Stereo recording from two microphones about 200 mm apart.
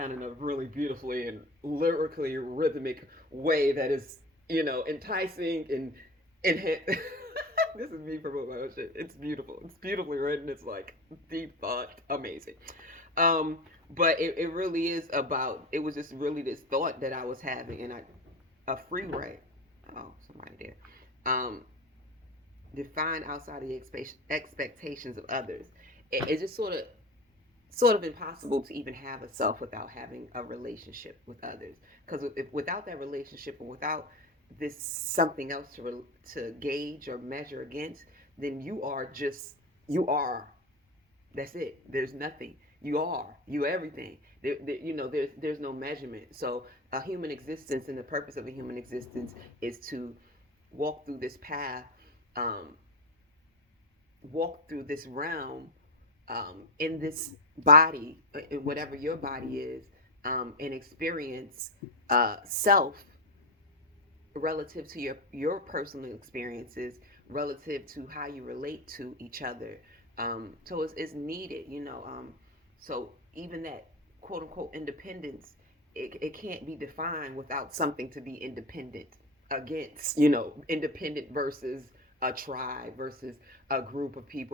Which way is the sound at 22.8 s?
45° right (ahead or behind).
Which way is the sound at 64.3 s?
45° right (ahead or behind).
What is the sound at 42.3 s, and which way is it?
Speech, 45° right (ahead or behind).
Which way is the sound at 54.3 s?
50° right (ahead or behind).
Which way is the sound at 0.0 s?
40° right (ahead or behind).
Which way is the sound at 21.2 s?
45° right (ahead or behind).